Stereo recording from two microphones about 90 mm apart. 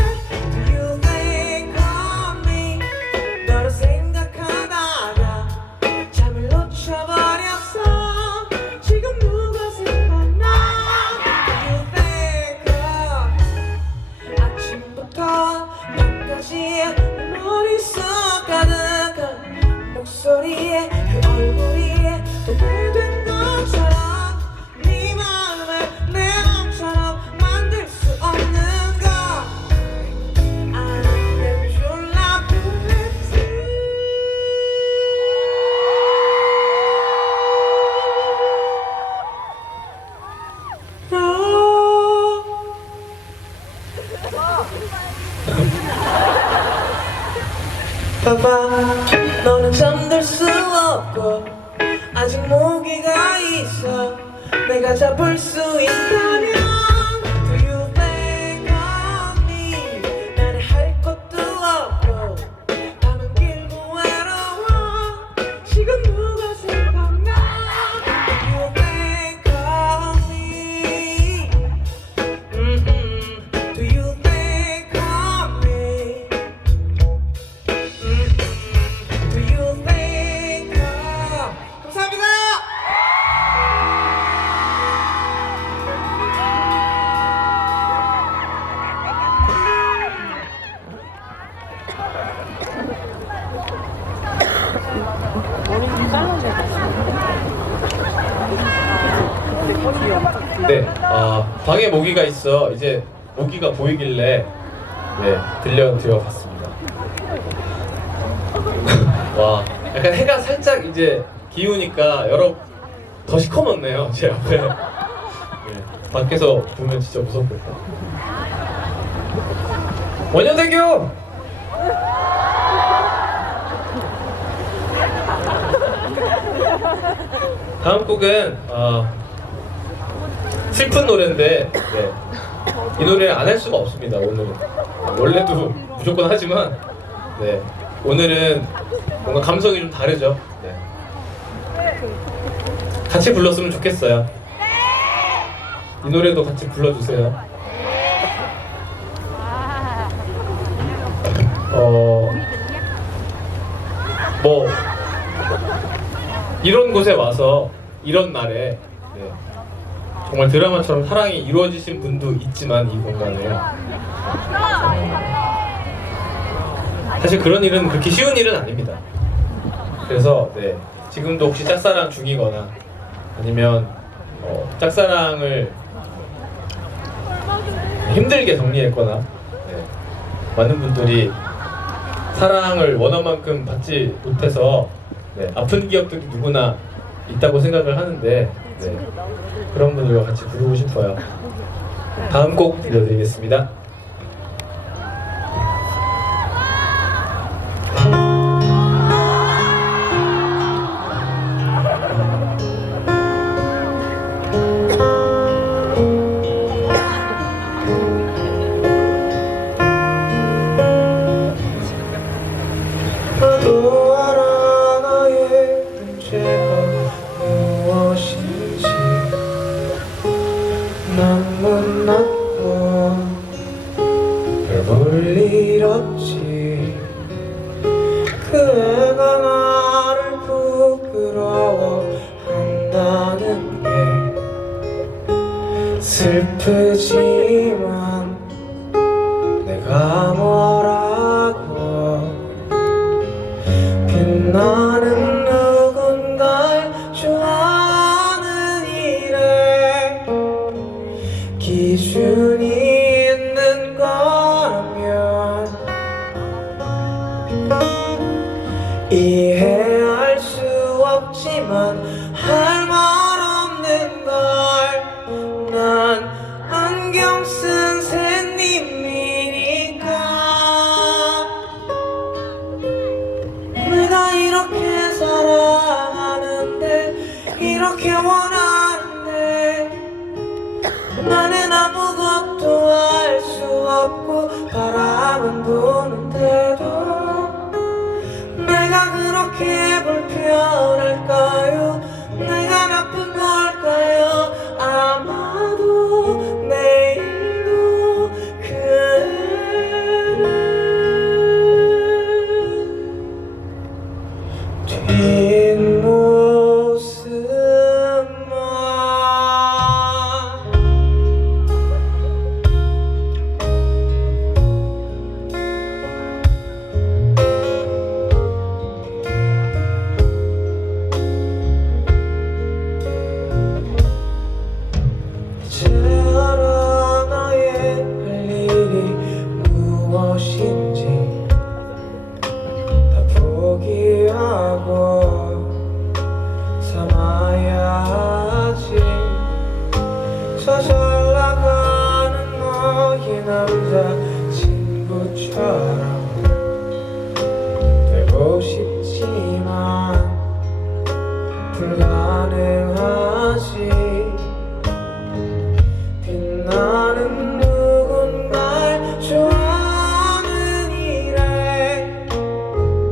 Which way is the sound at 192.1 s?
20° left (ahead or behind).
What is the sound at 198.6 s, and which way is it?
Music, 20° left (ahead or behind).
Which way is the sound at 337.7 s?
20° left (ahead or behind).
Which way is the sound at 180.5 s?
20° right (ahead or behind).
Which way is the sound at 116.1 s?
20° left (ahead or behind).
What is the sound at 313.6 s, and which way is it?
Music, 15° left (ahead or behind).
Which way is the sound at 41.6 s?
20° left (ahead or behind).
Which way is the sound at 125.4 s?
20° left (ahead or behind).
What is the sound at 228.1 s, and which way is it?
Music, 20° left (ahead or behind).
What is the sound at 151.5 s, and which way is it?
Music, 20° right (ahead or behind).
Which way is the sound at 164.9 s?
20° right (ahead or behind).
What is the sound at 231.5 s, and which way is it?
Music, 20° left (ahead or behind).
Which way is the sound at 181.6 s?
20° right (ahead or behind).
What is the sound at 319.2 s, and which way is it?
Music, 20° left (ahead or behind).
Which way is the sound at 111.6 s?
20° left (ahead or behind).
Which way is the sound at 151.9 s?
30° right (ahead or behind).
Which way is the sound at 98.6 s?
20° right (ahead or behind).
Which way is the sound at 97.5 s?
20° left (ahead or behind).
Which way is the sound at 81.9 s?
20° left (ahead or behind).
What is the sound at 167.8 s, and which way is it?
A man's voice, 20° right (ahead or behind).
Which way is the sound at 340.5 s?
20° left (ahead or behind).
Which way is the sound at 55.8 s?
10° left (ahead or behind).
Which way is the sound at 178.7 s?
30° left (ahead or behind).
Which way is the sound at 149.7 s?
15° left (ahead or behind).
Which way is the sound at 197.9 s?
20° right (ahead or behind).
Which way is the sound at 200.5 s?
20° right (ahead or behind).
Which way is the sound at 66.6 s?
15° left (ahead or behind).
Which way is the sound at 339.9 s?
15° left (ahead or behind).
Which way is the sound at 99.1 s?
20° left (ahead or behind).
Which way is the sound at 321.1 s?
20° left (ahead or behind).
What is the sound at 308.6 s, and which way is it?
Mantra, 20° left (ahead or behind).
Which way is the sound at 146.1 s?
20° left (ahead or behind).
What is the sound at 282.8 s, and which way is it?
Music, 20° left (ahead or behind).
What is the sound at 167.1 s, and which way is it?
A man's voice, 20° left (ahead or behind).